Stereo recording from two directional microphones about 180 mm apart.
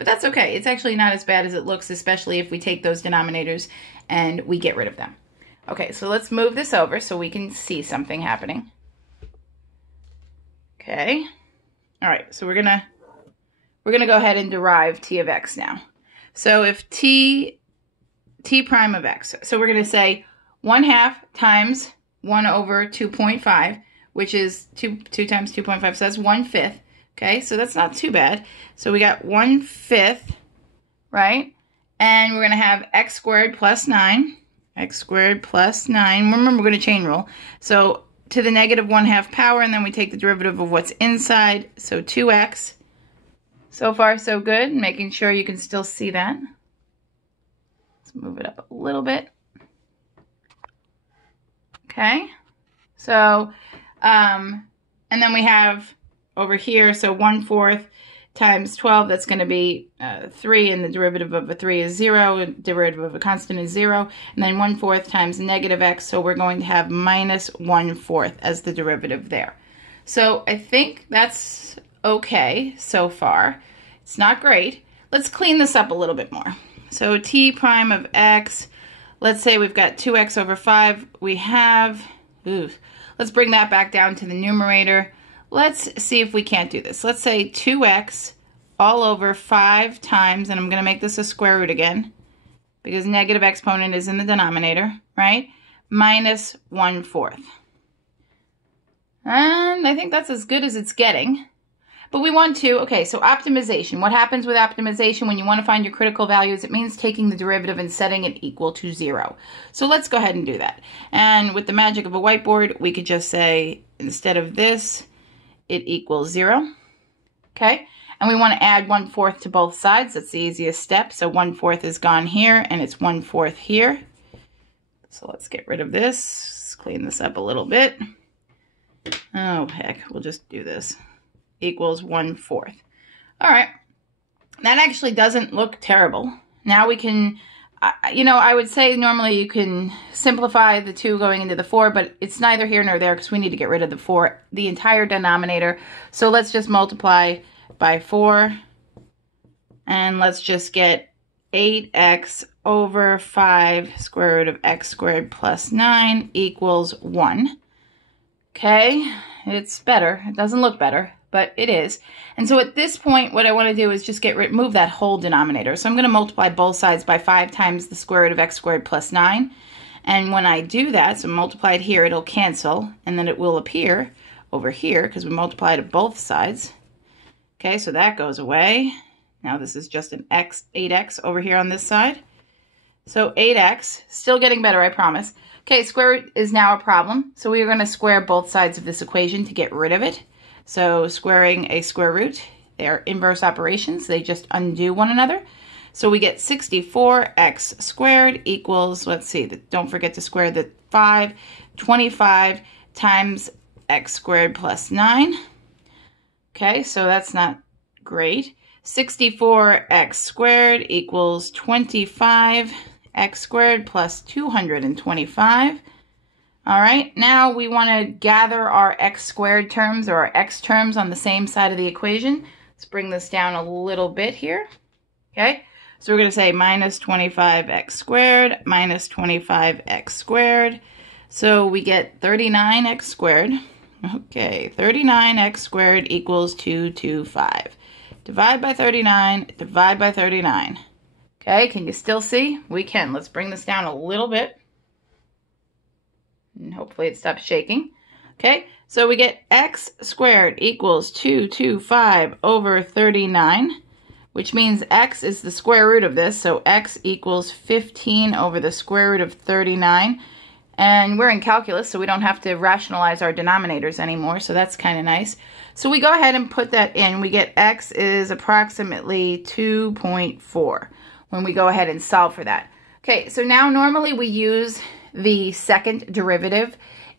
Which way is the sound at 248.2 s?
35° right (ahead or behind).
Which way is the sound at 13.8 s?
40° right (ahead or behind).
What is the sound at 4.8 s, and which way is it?
Speech, 25° right (ahead or behind).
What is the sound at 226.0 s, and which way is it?
Speech, 35° right (ahead or behind).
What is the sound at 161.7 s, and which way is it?
Speech, 40° right (ahead or behind).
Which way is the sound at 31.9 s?
45° right (ahead or behind).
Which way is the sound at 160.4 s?
30° right (ahead or behind).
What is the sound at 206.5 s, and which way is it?
Speech, 30° right (ahead or behind).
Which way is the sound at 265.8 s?
20° right (ahead or behind).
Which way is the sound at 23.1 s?
50° right (ahead or behind).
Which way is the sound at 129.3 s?
45° right (ahead or behind).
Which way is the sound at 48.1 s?
20° right (ahead or behind).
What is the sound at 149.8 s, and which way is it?
A woman's voice, 35° right (ahead or behind).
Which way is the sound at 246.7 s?
5° right (ahead or behind).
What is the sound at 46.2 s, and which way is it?
Speech, 10° right (ahead or behind).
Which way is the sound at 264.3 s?
35° right (ahead or behind).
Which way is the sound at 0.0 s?
50° right (ahead or behind).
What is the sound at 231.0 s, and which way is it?
Speech, 40° right (ahead or behind).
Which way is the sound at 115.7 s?
35° right (ahead or behind).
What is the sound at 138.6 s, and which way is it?
A woman's voice, 30° right (ahead or behind).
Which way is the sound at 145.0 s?
10° right (ahead or behind).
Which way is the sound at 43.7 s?
10° left (ahead or behind).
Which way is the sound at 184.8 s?
25° right (ahead or behind).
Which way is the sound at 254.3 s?
25° right (ahead or behind).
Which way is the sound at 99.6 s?
35° right (ahead or behind).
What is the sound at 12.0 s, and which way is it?
A woman's voice, 40° right (ahead or behind).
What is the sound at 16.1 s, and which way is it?
A woman's voice, 50° right (ahead or behind).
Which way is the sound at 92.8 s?
35° right (ahead or behind).